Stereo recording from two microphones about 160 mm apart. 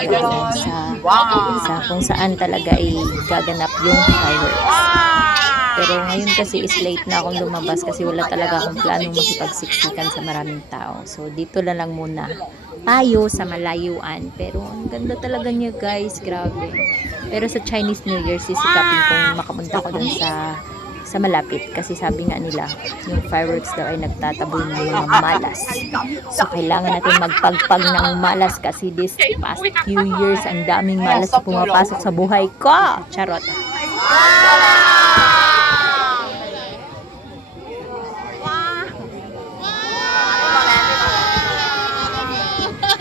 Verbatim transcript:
sa, sa kung saan talaga ay gaganap yung fireworks. Pero ngayon kasi is late na akong lumabas kasi wala talaga akong planong makipagsiksikan sa maraming tao. So dito na lang muna tayo sa malayuan. Pero ang ganda talaga niya guys, grabe. Pero sa Chinese New Year sisikapin kong makapunta ko dun sa sa malapit kasi sabi nga nila yung fireworks daw ay nagtataboy ng mga malas. So kailangan natin magpagpag ng malas kasi this past few years ang daming malas na pumapasok sa buhay ko. Charot.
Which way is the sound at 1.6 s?
15° left (ahead or behind).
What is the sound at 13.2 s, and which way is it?
A woman's voice, 10° right (ahead or behind).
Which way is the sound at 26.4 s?
15° left (ahead or behind).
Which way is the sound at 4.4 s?
5° left (ahead or behind).